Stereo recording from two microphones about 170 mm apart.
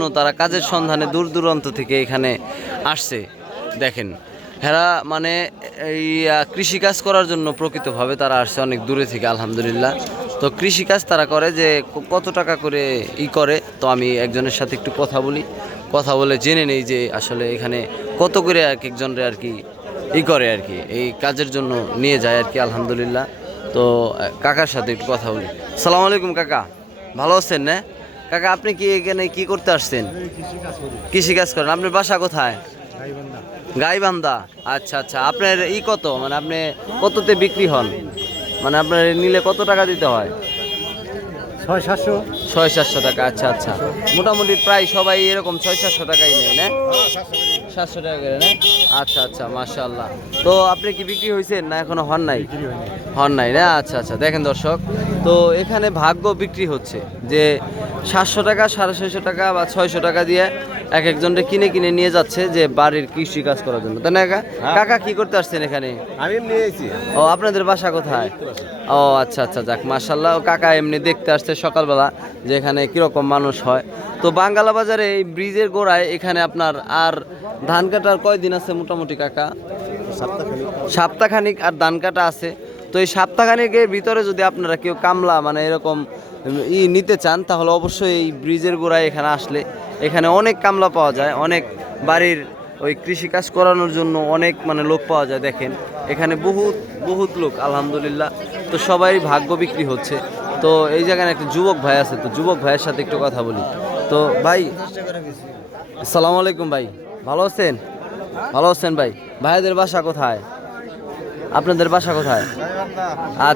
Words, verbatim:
তারা কাজের সন্ধানে দূর দূরান্ত থেকে এখানে আসছে। দেখেন হেরা মানে এই কৃষিকাজ করার জন্য প্রকৃতভাবে তারা আসছে অনেক দূরে থেকে আলহামদুলিল্লাহ। তো কৃষিকাজ তারা করে যে কত টাকা করে ই করে, তো আমি একজনের সাথে একটু কথা বলি, কথা বলে জেনে নেই যে আসলে এখানে কত করে আর কি একজনরে আর কি ই করে আর কি এই কাজের জন্য নিয়ে যায় আর কি আলহামদুলিল্লাহ। তো কাকার সাথে একটু কথা বলি। সালাম আলাইকুম কাকা, ভালো আছেন না কাকা? আপনি কি এখানে কি করতে আসছেন? কৃষিকাজ করেন। আপনার বাসা কোথায়? গাইবান্ধা। আচ্ছা আচ্ছা, আপনার ই কত মানে আপনি কততে বিক্রি হন, মানে আপনার নিলে কত টাকা দিতে হয়? ছয় সাতশো ছয় সাতশো টাকা। আচ্ছা আচ্ছা, মোটামুটি প্রায় সবাই এরকম ছয় সাতশো টাকাই নেয় না? সাতশো টাকা করে না? আচ্ছা আচ্ছা, মাশাআল্লাহ। তো আপনি কি বিক্রি হয়েছেন না এখনো হন নাই? হন নাই না? আচ্ছা আচ্ছা, দেখেন দর্শক, তো এখানে ভাগ্য বিক্রি হচ্ছে যে সাতশো টাকা সাড়ে ছয়শো টাকা বা ছয়শো টাকা দিয়ে এক একজনকে কিনে কিনে নিয়ে যাচ্ছে যে বাড়ির কৃষি কাজ করার জন্য, তাই না কাকা? কাকা কি করতে আসছেন এখানে? আমি নিয়েছি। ও, আপনাদের বাসা কোথায়? ও আচ্ছা আচ্ছা, যাক মাশাআল্লাহ। কাকা এমনি দেখতে আসছে সকালবেলা যে এখানে কীরকম মানুষ হয়। তো বাঙ্গালা বাজারে এই ব্রিজের গোড়ায় এখানে আপনার আর ধান কাটার কয়দিন আছে মোটামুটি কাকা? সপ্তাহখানিক আর ধান কাটা আছে। তো এই সপ্তাহখানিকের ভিতরে যদি আপনারা কেউ কামলা মানে এরকম ই নিতে চান তাহলে অবশ্যই এই ব্রিজের গোড়ায় এখানে আসলে এখানে অনেক কামলা পাওয়া যায়, অনেক বাড়ির ওই কৃষিকাজ করানোর জন্য অনেক মানে লোক পাওয়া যায়। দেখেন এখানে বহুত বহুত লোক আলহামদুলিল্লাহ। তো সবাই ভাগ্য বিক্রি হচ্ছে। তো এই জায়গায় একটা যুবক ভাই আছে, তো যুবক ভাইয়ের সাথে একটু কথা বলি। তো ভাই আসসালামু আলাইকুম ভাই, ভালো আছেন? ভালো আছেন ভাই? ভাইদের বাসা কোথায়? আপনাদের বাসা কোথায়?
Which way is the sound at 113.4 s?
10° left (ahead or behind).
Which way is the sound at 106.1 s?
20° left (ahead or behind).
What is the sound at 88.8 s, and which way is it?
A man's voice, centre (ahead or behind).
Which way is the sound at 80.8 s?
10° left (ahead or behind).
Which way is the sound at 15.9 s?
5° left (ahead or behind).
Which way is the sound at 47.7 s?
30° left (ahead or behind).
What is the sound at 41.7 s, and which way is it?
Speech, 10° left (ahead or behind).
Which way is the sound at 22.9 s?
20° left (ahead or behind).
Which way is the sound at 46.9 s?
50° left (ahead or behind).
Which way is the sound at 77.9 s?
25° left (ahead or behind).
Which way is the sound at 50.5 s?
20° left (ahead or behind).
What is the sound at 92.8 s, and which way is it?
A man's voice, 15° right (ahead or behind).